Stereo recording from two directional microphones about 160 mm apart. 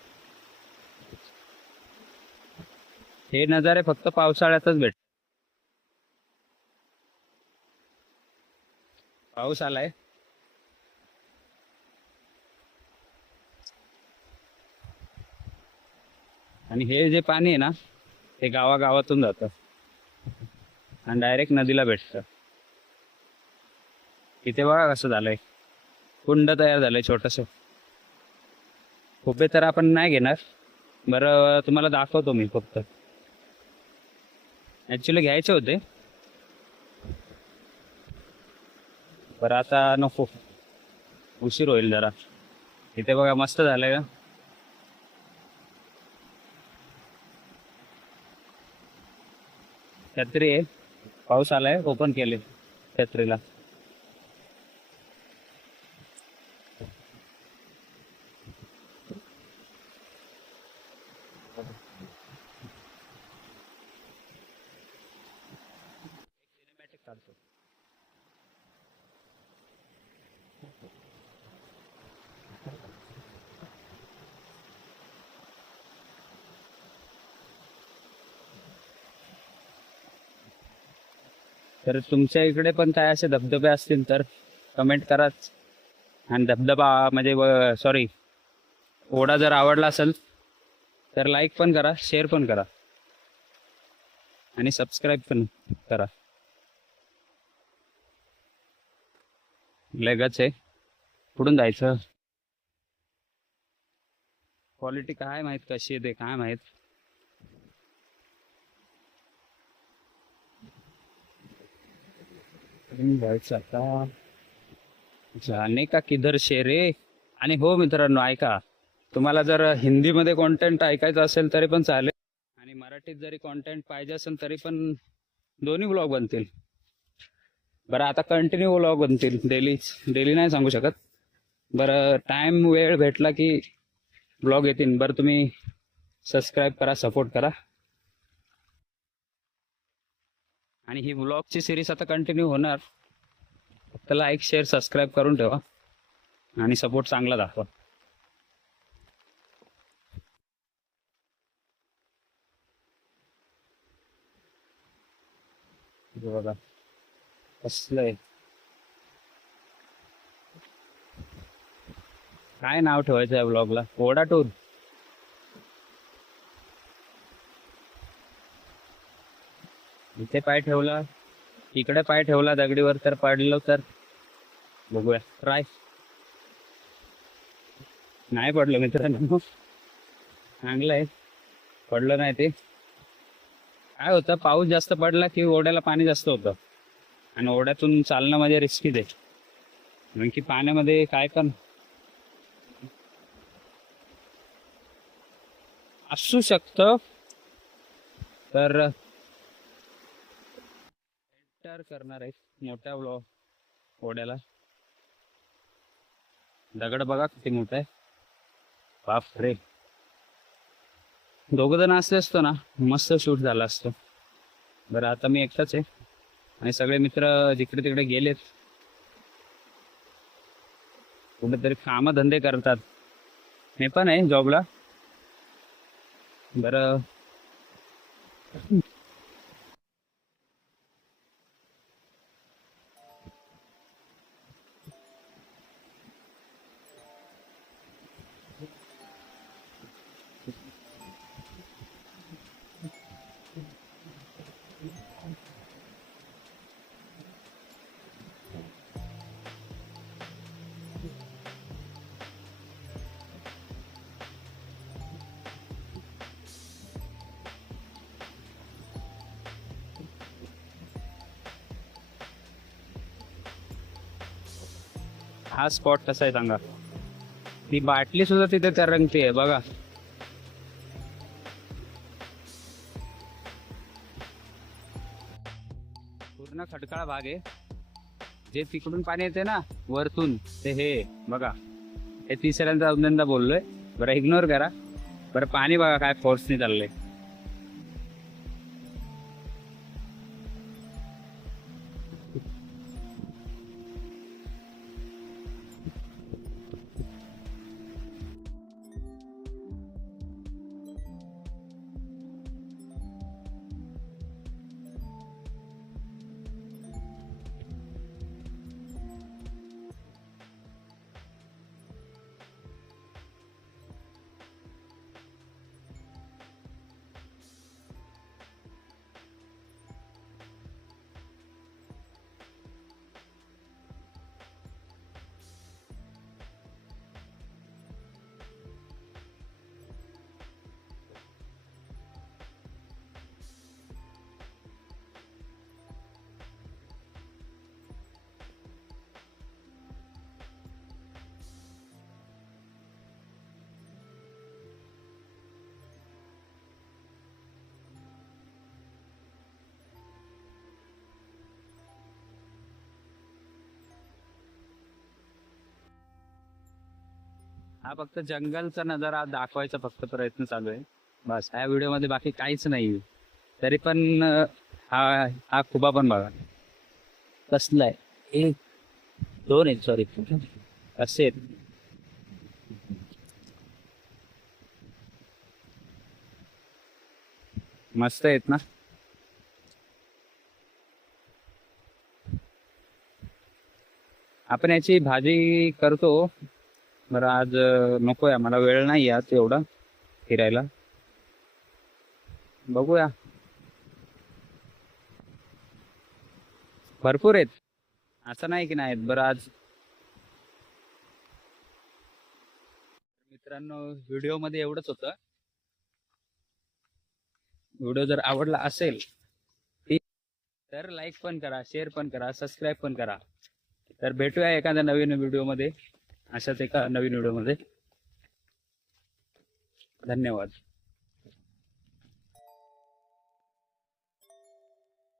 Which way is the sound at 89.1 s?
Centre (ahead or behind).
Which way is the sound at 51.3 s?
15° right (ahead or behind).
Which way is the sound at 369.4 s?
10° right (ahead or behind).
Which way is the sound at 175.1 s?
25° left (ahead or behind).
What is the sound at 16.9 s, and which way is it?
Speech, 30° left (ahead or behind).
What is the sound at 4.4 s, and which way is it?
Speech, 5° left (ahead or behind).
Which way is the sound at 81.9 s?
15° left (ahead or behind).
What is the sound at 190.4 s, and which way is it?
Speech, 40° left (ahead or behind).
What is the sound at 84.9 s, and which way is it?
Speech, centre (ahead or behind).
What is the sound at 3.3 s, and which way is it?
Speech, 20° left (ahead or behind).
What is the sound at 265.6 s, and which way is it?
Speech, 30° left (ahead or behind).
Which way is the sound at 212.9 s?
35° left (ahead or behind).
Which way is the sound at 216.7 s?
40° left (ahead or behind).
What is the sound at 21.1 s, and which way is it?
Speech, 10° left (ahead or behind).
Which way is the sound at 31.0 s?
30° left (ahead or behind).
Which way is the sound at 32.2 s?
Centre (ahead or behind).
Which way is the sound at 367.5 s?
10° left (ahead or behind).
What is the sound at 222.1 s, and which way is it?
Speech, 50° left (ahead or behind).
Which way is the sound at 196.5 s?
Centre (ahead or behind).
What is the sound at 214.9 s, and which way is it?
Speech, 45° left (ahead or behind).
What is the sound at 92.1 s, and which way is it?
Speech, 40° left (ahead or behind).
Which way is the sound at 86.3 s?
Centre (ahead or behind).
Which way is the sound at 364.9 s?
Centre (ahead or behind).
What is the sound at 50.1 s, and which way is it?
Speech, 10° left (ahead or behind).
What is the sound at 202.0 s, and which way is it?
Speech, 30° left (ahead or behind).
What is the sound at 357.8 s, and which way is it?
Speech, centre (ahead or behind).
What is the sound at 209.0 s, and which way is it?
Speech, 5° left (ahead or behind).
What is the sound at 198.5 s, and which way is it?
Speech, 65° left (ahead or behind).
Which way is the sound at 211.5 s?
35° left (ahead or behind).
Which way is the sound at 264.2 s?
Centre (ahead or behind).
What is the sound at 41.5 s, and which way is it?
Speech, 30° left (ahead or behind).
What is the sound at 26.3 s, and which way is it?
Speech, 25° left (ahead or behind).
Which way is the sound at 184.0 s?
25° left (ahead or behind).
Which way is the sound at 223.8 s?
10° left (ahead or behind).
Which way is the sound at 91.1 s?
30° left (ahead or behind).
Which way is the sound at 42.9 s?
Centre (ahead or behind).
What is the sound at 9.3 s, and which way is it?
Speech, 25° left (ahead or behind).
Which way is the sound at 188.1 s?
30° left (ahead or behind).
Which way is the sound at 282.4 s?
10° left (ahead or behind).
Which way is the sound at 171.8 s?
25° left (ahead or behind).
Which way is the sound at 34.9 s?
35° left (ahead or behind).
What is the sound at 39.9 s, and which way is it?
Speech, 20° left (ahead or behind).